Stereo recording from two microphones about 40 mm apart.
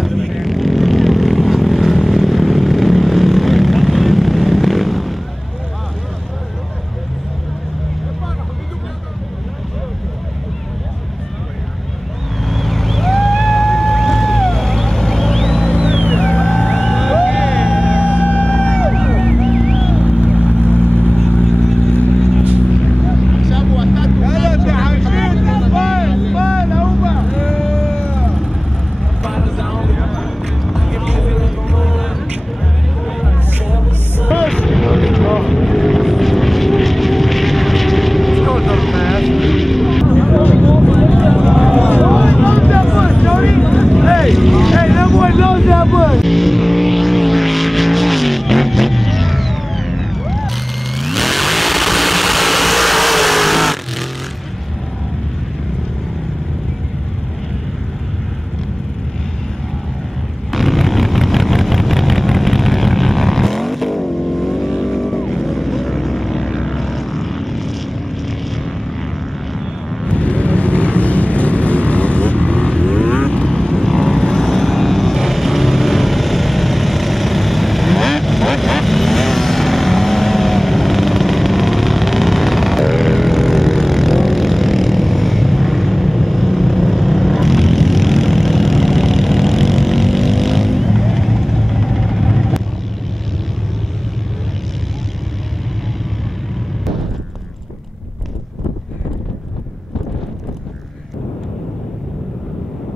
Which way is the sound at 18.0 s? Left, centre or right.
Centre.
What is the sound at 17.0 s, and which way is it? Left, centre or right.
Music, centre.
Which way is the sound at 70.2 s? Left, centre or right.
Left.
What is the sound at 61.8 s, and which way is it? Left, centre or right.
Vehicle, centre.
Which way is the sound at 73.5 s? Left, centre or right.
Centre.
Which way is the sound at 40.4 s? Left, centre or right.
Left.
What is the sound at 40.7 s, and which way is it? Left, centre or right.
Vehicle, centre.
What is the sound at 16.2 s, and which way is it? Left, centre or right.
Vehicle, left.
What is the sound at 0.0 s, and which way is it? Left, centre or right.
Vehicle, centre.